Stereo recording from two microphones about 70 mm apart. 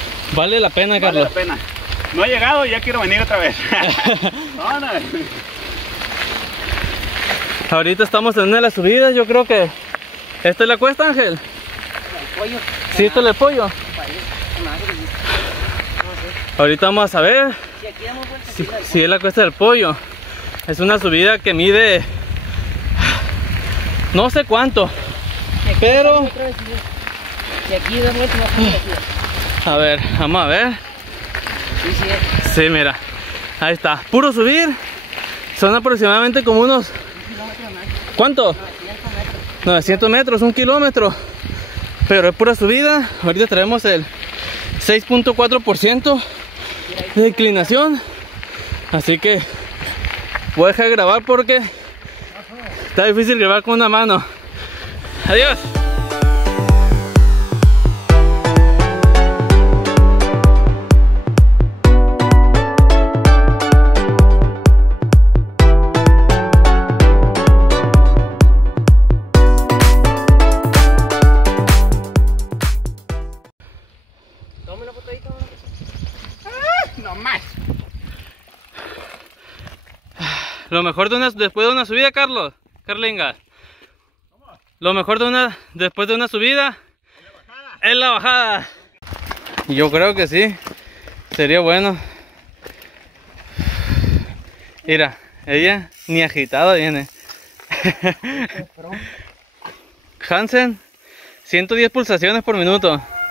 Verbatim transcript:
Vale la pena, Carlos. Vale la pena. No he llegado y ya quiero venir otra vez. No, no. Ahorita estamos en una de las subidas, yo creo que... ¿Esta es la cuesta, Ángel? El pollo. ¿Sí, esto es el pollo? Ahorita vamos a ver si, si es la cuesta del pollo. Es una subida que mide no sé cuánto, pero a ver, vamos a ver. Sí, mira, ahí está, puro subir. Son aproximadamente como unos, ¿cuánto? novecientos metros, un kilómetro, pero es pura subida. Ahorita traemos el seis punto cuatro por ciento de inclinación, así que voy a dejar de grabar porque está difícil grabar con una mano. Adiós. Lo mejor de una, después de una subida, Carlos, Carlinga. ¿Cómo? Lo mejor de una, después de una subida, es la bajada. Yo creo que sí, sería bueno. Mira, ella ni agitada viene. Hansen, ciento diez pulsaciones por minuto.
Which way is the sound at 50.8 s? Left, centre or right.
Right.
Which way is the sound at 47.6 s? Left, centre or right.
Right.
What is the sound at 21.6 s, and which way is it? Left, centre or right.
Speech, centre.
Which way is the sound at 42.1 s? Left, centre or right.
Right.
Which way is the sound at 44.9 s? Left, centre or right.
Right.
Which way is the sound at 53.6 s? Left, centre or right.
Right.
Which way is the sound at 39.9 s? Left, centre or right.
Right.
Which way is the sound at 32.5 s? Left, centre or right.
Centre.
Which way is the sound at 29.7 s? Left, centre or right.
Right.